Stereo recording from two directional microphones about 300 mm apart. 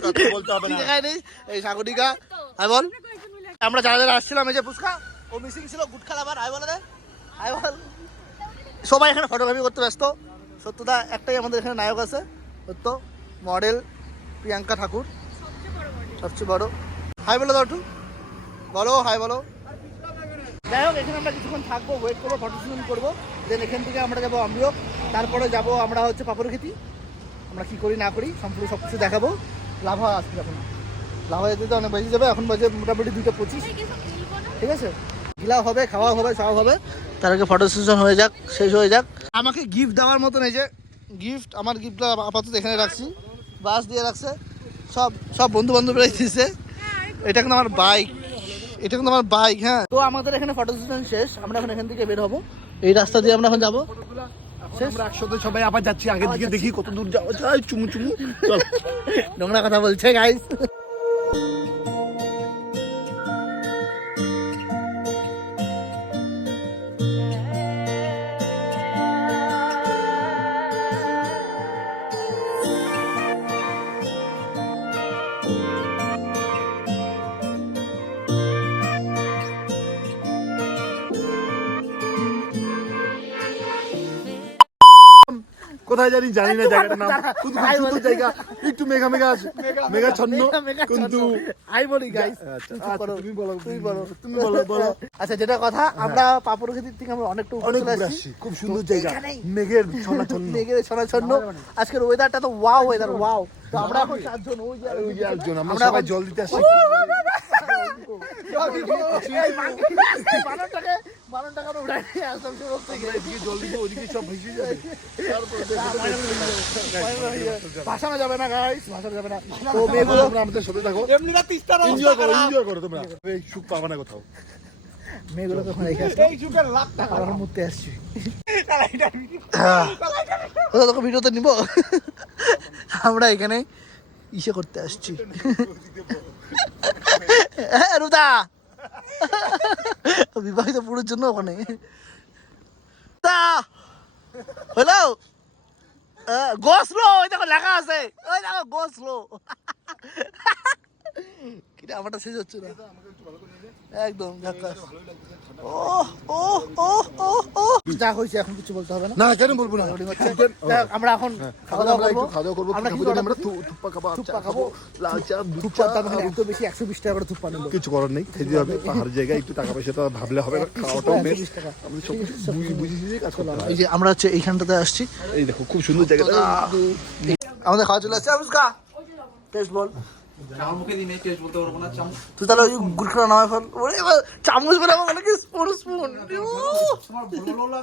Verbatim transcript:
বলতে হবে না খাইনি এই সাগরিকা আই বল আমরা যারা যারা আসছিলাম এই যে পুষ্কা ও মিসিং ছিল গুটখা লাভার আই বলে রে আই বল সবাই এখানে ফটোগ্রাফি করতে ব্যস্ত সত্যদা একটাই আমাদের এখানে নায়ক আছে সত্য মডেল প্রিয়াঙ্কা ঠাকুর সবচেয়ে বড় হাই বলো দাও একটু বলো হাই বলো যাই হোক এখানে আমরা কিছুক্ষণ থাকবো ওয়েট করবো ফটো শুট করবো দেন এখান থেকে আমরা যাবো আমরিও তারপরে যাবো আমরা হচ্ছে পাপড়খেতি আমরা কী করি না করি সম্পূর্ণ সব কিছু দেখাবো লাভা আসছে এখন লাভা যেতে তো অনেক বেশি যাবে এখন বাজে মোটামুটি দুটো পঁচিশ ঠিক আছে গিলাও হবে খাওয়া হবে সব হবে তার আগে ফটো সেশন হয়ে যাক শেষ হয়ে যাক আমাকে গিফট দেওয়ার মতন এই যে গিফট আমার গিফটটা আপাতত এখানে রাখছি বাস দিয়ে রাখছে সব সব বন্ধু বান্ধবরা দিচ্ছে এটা কিন্তু আমার বাইক এটা কিন্তু আমার বাইক হ্যাঁ তো আমাদের এখানে ফটো সেশন শেষ আমরা এখন এখান থেকে বের হবো এই রাস্তা দিয়ে আমরা এখন যাবো আমরা একসাথে সবাই আবার যাচ্ছি আগের দিকে দেখি কত দূর যাওয়া যায় চুমু চুমু নোংরা কথা বলছে গাইস কোথায় জানি জানি না জায়গাটার নাম খুব সুন্দর জায়গা একটু মেঘা মেঘা আছে মেঘা ছন্ন কিন্তু আই বলি গাইস তুমি বলো তুমি বলো তুমি বলো বলো আচ্ছা যেটা কথা আমরা পাপড়খেতির থেকে আমরা অনেকটা উপরে চলে আসছি খুব সুন্দর জায়গা মেঘের ছন্ন ছন্ন মেঘের ছন্ন ছন্ন আজকের ওয়েদারটা তো ওয়াও ওয়েদার ওয়াও তো আমরা এখন চারজন ওই যে ওই যে একজন আমরা সবাই জল দিতে আসছি এই বারো টাকা বারো টাকা উঠাই নিয়ে আসলাম শুরু থেকে এদিকে জল দিতে ওদিকে সব ভিজে যাবে তারপরে ভাষানো যাবে না গাইস ভাষানো যাবে না তো মেয়েগুলো আমরা আমাদের সাথে থাকো এমনি না তিস্তা এনজয় করো এনজয় করো তোমরা এই সুখ পাবা না কোথাও মেয়েগুলো কখন রেখে আসছে এই সুখের লাখ টাকা আর মুতে আসছি কালাইটা ওটা তো ভিডিওতে নিব আমরা এখানে ইসে করতে আসছি রুদা বিবাহিত পুরুষের জন্য ওখানে হ্যালো গোসলো ওই দেখো লেখা আছে ওই দেখো গোসলো কিটা আমারটা শেষ হচ্ছে না একদম ও ও ও ও ও যা হয়েছে এখন কিছু বলতে হবে না না কেন বলবো না আমরা এখন খাওয়া দাওয়া করবো খাওয়া দাওয়া করবো আমরা থুপ্পা খাবো থুপ্পা খাবো লাল চা দুধ চা তার মানে এত বেশি একশো বিশ টাকা করে থুপ্পা নিল কিছু করার নেই খেতে হবে পাহাড় জায়গায় একটু টাকা পয়সা তো ভাবলে হবে না খাওয়াটাও বেশ আমরা সব বুঝিয়ে দিয়ে কাজ করলাম এই যে আমরা হচ্ছে এইখানটাতে আসছি এই দেখো খুব সুন্দর জায়গা আমাদের খাওয়া চলে আসছে বুঝকা টেস্ট বল তুই তাহলে ওই গুড়খানা নামায় ফেল চামচ বানাবো মানে কি স্পুন স্পুন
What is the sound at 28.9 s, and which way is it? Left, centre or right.
Speech, centre.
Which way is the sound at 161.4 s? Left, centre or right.
Centre.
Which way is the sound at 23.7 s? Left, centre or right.
Right.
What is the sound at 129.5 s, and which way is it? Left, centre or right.
Speech, centre.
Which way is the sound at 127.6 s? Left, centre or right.
Centre.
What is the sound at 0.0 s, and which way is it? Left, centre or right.
Speech, centre.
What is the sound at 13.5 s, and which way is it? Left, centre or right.
Speech, centre.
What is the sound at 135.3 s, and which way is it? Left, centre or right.
Speech, centre.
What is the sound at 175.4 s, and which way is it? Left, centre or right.
Speech, right.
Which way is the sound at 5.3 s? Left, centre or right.
Centre.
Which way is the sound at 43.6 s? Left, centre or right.
Centre.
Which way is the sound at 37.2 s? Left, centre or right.
Centre.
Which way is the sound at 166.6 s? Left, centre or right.
Centre.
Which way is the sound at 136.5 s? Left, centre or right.
Centre.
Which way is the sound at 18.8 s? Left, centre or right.
Centre.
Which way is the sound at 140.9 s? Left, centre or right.
Centre.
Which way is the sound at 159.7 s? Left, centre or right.
Left.